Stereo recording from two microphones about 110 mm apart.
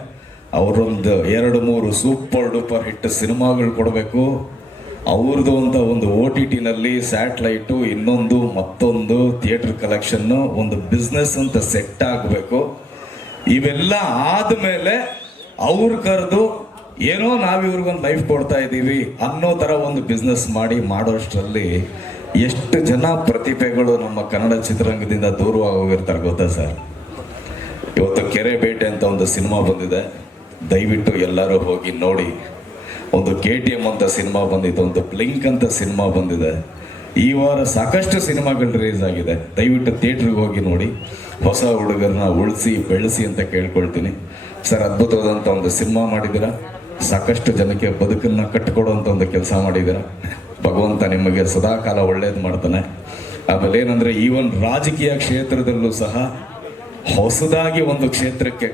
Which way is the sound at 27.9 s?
30° left (ahead or behind).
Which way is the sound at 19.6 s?
30° left (ahead or behind).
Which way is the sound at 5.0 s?
25° left (ahead or behind).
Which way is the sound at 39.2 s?
30° left (ahead or behind).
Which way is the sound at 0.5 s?
25° left (ahead or behind).